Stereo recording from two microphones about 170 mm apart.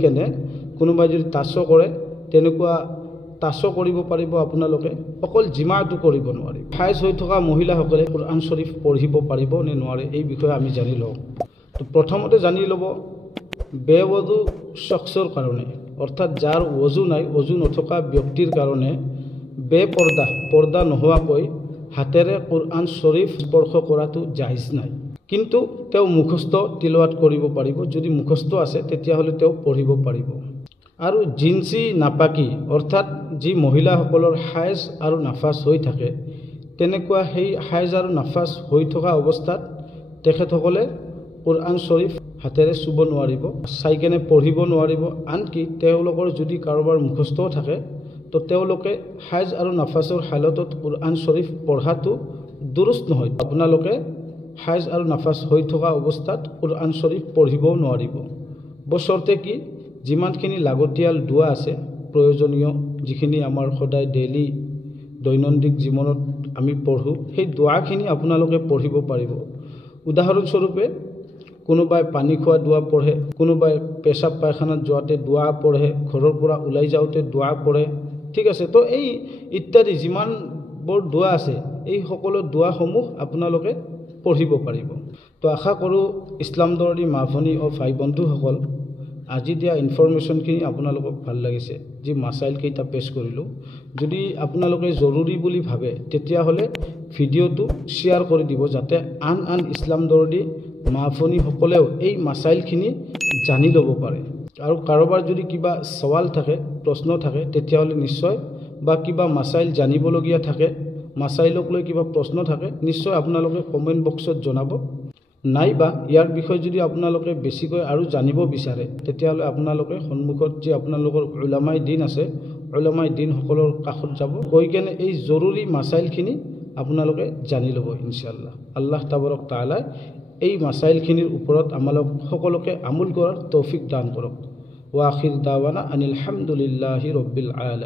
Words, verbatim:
কেনে কোনোবাই যদি টাচ কৰে তেনেকুৱা টাচ কৰিব পাৰিব আপোনালোকে অকল জিমাটো কৰিব নোৱাৰিব হাইজ হৈ থকা মহিলাসকলে কুৰআন শৰীফ পঢ়িব পাৰিব নে নোৱাৰে এই বিষয়ে আমি জানি লওঁ তো প্ৰথমতে জানি ল'ব বেৱজু শখসৰ কাৰণে অৰ্থাৎ যাৰ ওজু নাই ওজু নথকা ব্যক্তিৰ কাৰণে বেপৰ্দা পৰ্দা নোহোৱাকৈ হাতেৰে কুৰআন শৰীফ স্পৰ্শ কৰাটো জায়েজ নাই কিন্তু তেও মুখস্থ তিলাওয়াত কৰিব পাৰিব যদি মুখস্থ আছে তেতিয়া হলে তেও পঢ়িব পাৰিব আৰু জিনসি নাপাকি অৰ্থাৎ যি মহিলাসকলৰ হাইজ আৰু নাফাস হৈ থাকে তেনেকুৱা সেই হাইজ আৰু নাফাস হৈ থকা অৱস্থাত তেখেতসকলে কুৰআন শৰীফ হাতেৰে চুব নোৱাৰিব চাইকেনে পঢ়িব নোৱাৰিব আনকি তেওঁলোকৰ যদি কাৰোবাৰ মুখস্থ থাকে তো তেওঁলোকে হাইজ আৰু নাফাসৰ হালতত কুরআন শরীফ পঢ়াটো দুৰুস্ত নহয় আপোনালোকে হাইজ আৰু নাফাস হৈ থকা অৱস্থাত কুরআন শরীফ পঢ়িব নোৱাৰিব বছৰতে কি যিমানখিনি লাগতিয়াল দুৱা আছে প্ৰয়োজনীয় যিখিনি আমাৰ সদায় ডেইলি দৈনন্দিন জীৱনত আমি পঢ়ো সেই দুৱাখিনি আপোনালোকে পঢ়িব পাৰিব উদাহৰণ স্বৰূপে কোনোবাই পানী খোৱা দুৱা পঢ়ে কোনোবাই পেশাব পায়খানাত যোৱাতে দুৱা পঢ়ে ঘৰৰ পৰা ওলাই যাওঁতে দুৱা পঢ়ে ঠিক আছে তো এই ইত্যাদি যিমান বৰ দুৱা আছে এই সকলো দুৱাসমূহ আপোনালোকে পঢ়িব পাৰিব তো আশা কৰোঁ ইছলাম দৰদি মাভনী ও ভাই বন্ধুসকল আজি দিয়া ইনফৰমেশ্যনখিনি আপোনালোকক ভাল লাগিছে যি মাসাইল কেইটা পেশ কৰিলোঁ যদি আপোনালোকে জৰুৰী বুলি ভাবে তেতিয়া হলে ভিডিঅ'টো শ্বেয়াৰ কৰি দিব যাতে আন আন ইছলাম দৰদি মাভনী সকলেও এই মাসাইলখিনি জানি ল'ব পাৰে আৰু কাৰোবাৰ যদি কিবা সৱাল থাকে প্ৰশ্ন থাকে তেতিয়া হলে নিশ্চয় বা কিবা মাসাইল জানিবলগীয়া থাকে মাসাইলক লৈ কিবা প্ৰশ্ন থাকে নিশ্চয় আপোনালোকে কমেন্ট বক্সত জনাব নাইবা ইয়াৰ বিষয় যদি আপোনালোকে বেছিকৈ আৰু জানিব বিচাৰে তেতিয়া হলে আপোনালোকে সন্মুখত যে আপোনালোকৰ উলামাই দিন আছে উলামাই দিন সকলৰ কাষত যাব গৈ কেনে এই জৰুৰী মাসাইলখিনি আপোনালোকে জানি ল'ব ইনশাআল্লাহ আল্লাহ তাবাৰক তাআলা এই মাসাইলখিনিৰ ওপৰত আমালোক সকলোকে আমল কৰাৰ তৌফিক দান কৰক ওয়া আখিৰ দাৱানা আনিল হামদুলিল্লাহি ৰাব্বিল আলামিন।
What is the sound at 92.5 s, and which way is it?
A man's voice, 40° left (ahead or behind).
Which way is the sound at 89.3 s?
45° left (ahead or behind).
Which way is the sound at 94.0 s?
50° left (ahead or behind).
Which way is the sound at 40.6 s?
45° left (ahead or behind).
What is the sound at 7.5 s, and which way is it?
A man's voice, 45° left (ahead or behind).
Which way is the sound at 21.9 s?
45° left (ahead or behind).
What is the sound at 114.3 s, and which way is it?
A man's voice, 30° left (ahead or behind).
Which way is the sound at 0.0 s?
45° left (ahead or behind).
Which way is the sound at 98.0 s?
40° left (ahead or behind).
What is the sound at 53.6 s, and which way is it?
A man's voice, 45° left (ahead or behind).